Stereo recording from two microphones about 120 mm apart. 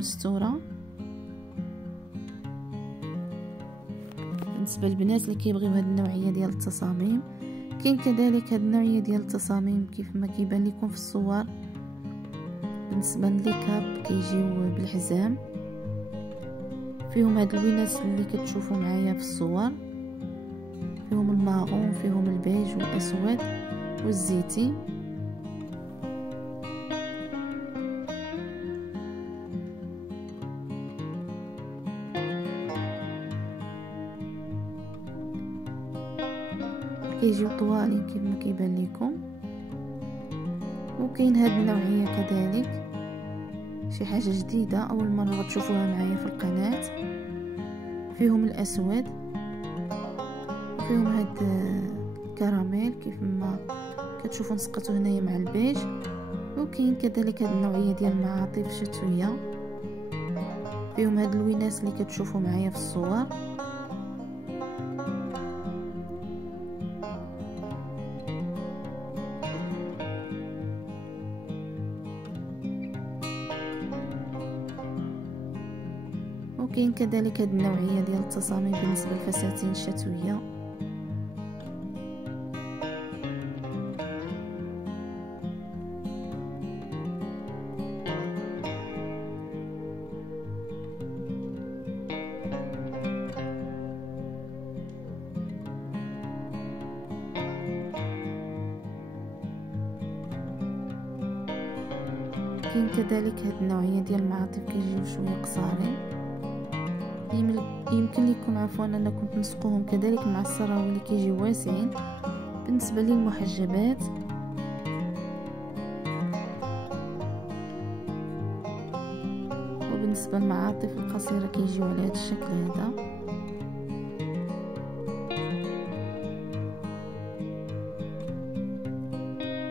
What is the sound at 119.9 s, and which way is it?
Music, 35° right (ahead or behind).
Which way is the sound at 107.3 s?
35° right (ahead or behind).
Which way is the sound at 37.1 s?
30° right (ahead or behind).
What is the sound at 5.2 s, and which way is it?
Music, 45° right (ahead or behind).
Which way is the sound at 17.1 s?
35° right (ahead or behind).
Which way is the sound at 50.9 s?
25° right (ahead or behind).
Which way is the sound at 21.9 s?
30° right (ahead or behind).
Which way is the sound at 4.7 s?
65° right (ahead or behind).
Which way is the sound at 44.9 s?
15° right (ahead or behind).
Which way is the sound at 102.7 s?
35° right (ahead or behind).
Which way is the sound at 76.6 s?
30° right (ahead or behind).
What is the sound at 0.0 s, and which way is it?
Music, 35° right (ahead or behind).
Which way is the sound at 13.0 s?
30° right (ahead or behind).